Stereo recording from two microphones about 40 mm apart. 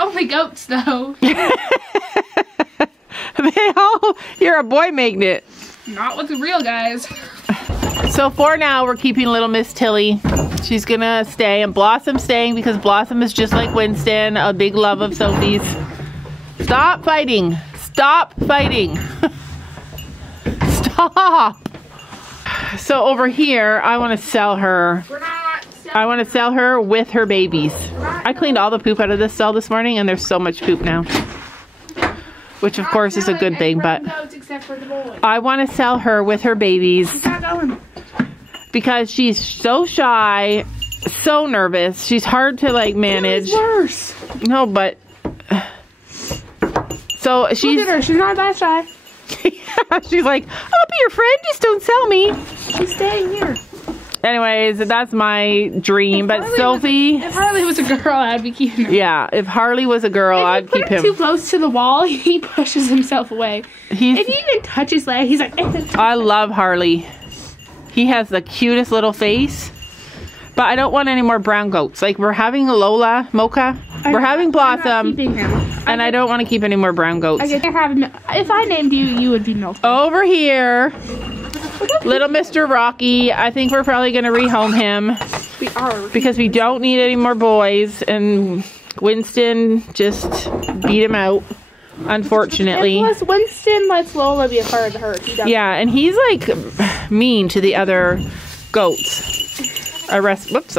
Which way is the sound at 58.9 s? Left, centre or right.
Left.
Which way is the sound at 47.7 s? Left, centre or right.
Left.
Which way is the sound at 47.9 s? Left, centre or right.
Left.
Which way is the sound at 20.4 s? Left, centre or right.
Centre.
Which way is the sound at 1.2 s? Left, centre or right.
Centre.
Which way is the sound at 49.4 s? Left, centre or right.
Left.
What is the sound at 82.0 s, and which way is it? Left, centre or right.
Speech, centre.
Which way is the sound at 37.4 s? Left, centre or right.
Left.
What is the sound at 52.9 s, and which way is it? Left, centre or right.
Speech, left.